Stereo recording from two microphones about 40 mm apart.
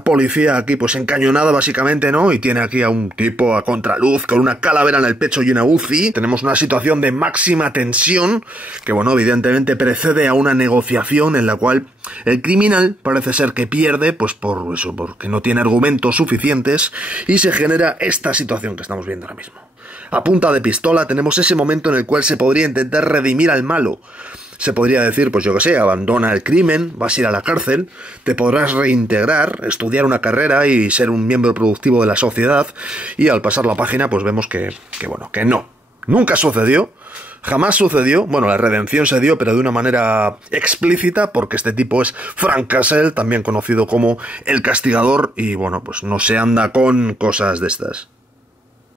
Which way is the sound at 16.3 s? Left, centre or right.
Right.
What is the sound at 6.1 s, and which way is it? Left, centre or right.
Speech, right.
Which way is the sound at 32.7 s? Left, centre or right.
Right.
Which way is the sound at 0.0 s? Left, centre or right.
Right.